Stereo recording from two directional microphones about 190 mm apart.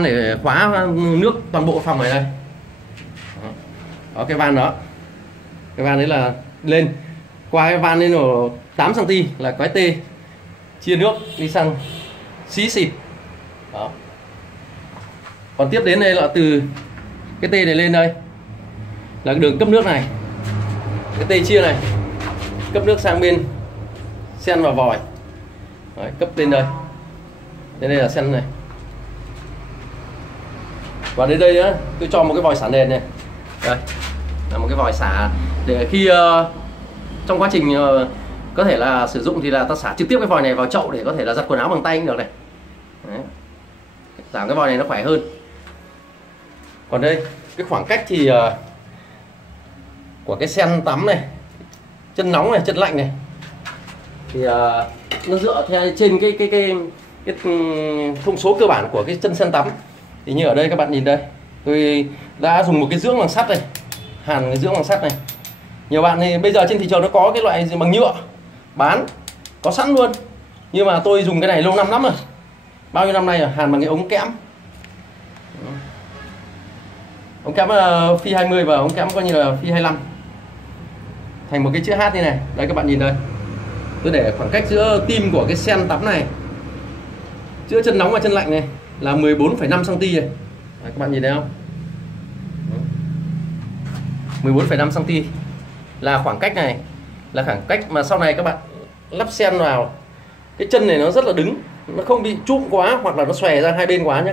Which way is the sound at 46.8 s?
5° left (ahead or behind).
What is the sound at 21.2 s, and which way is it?
Speech, centre (ahead or behind).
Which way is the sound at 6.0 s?
Centre (ahead or behind).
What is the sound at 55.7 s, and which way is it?
Speech, 25° left (ahead or behind).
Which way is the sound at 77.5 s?
5° left (ahead or behind).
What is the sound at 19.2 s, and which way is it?
Speech, 5° left (ahead or behind).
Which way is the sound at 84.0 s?
5° left (ahead or behind).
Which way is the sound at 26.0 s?
Centre (ahead or behind).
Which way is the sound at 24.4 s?
Centre (ahead or behind).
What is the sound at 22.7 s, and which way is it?
Speech, centre (ahead or behind).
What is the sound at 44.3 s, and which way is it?
Speech, 5° left (ahead or behind).